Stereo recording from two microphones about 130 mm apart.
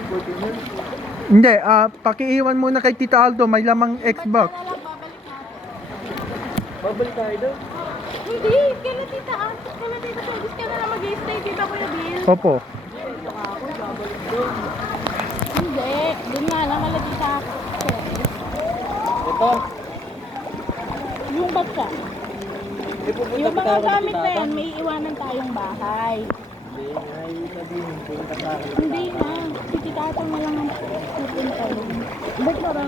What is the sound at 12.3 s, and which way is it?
Speech, 65° right (ahead or behind).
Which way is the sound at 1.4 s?
45° right (ahead or behind).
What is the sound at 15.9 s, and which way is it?
Rowboat, 5° left (ahead or behind).